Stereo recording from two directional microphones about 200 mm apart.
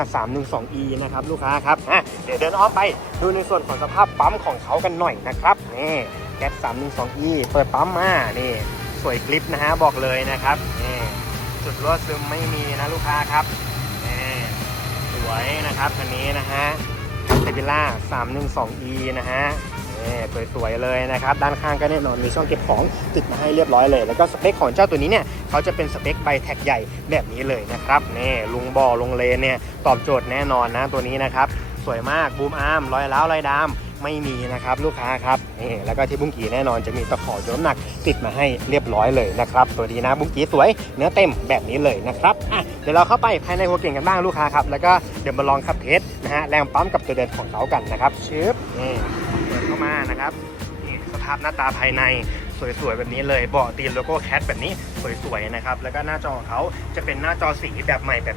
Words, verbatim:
สามหนึ่งสอง อี นะครับลูกค้าครับอ่ะเดี๋ยวเดินอ้อมไปดูในส่วนของสภาพปั๊มของเขากันหน่อยนะครับนี่แก๊ส สามหนึ่งสอง อี เปิดปั๊มมานี่สวยกริปนะฮะบอกเลยนะครับนี่จุดรั่วซึมไม่มีนะลูกค้าครับนี่สวยนะครับคันนี้นะฮะคัสเทบิล่า สามหนึ่งสอง อี นะฮะสวยๆเลยนะครับด้านข้างก็แน่นอนมีช่องเก็บของติดมาให้เรียบร้อยเลยแล้วก็สเปคของเจ้าตัวนี้เนี่ยเขาจะเป็นสเปคใบแท็กใหญ่แบบนี้เลยนะครับนี่ลุงบ่อลงเลนเนี่ยตอบโจทย์แน่นอนนะตัวนี้นะครับสวยมากบูมอาร์มรอยร้าวรอยดามไม่มีนะครับลูกค้าครับนี่แล้วก็ที่บุ้งกี้แน่นอนจะมีตะขอยกน้ำหนักติดมาให้เรียบร้อยเลยนะครับตัวดีนะบุ้งกี้สวยเนื้อเต็มแบบนี้เลยนะครับอ่ะเดี๋ยวเราเข้าไปภายในหัวเก่งกันบ้างลูกค้าครับแล้วก็เดี๋ยวมาลองขับเทสนะฮะแรงปั๊มกับตัวเด่นของเขากันนะครับชึบนี่เข้ามานะครับนี่สภาพหน้าตาภายในสวยๆแบบนี้เลยเบาะตีนโลโก้แคทแบบนี้สวยๆนะครับแล้วก็หน้าจอของเขาจะเป็นหน้าจอสีแบบใหม่แบบ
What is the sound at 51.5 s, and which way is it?
Speech, 15° right (ahead or behind).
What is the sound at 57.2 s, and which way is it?
Speech, 5° right (ahead or behind).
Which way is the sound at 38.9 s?
Centre (ahead or behind).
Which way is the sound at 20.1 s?
5° left (ahead or behind).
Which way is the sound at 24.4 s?
Centre (ahead or behind).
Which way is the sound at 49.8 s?
10° right (ahead or behind).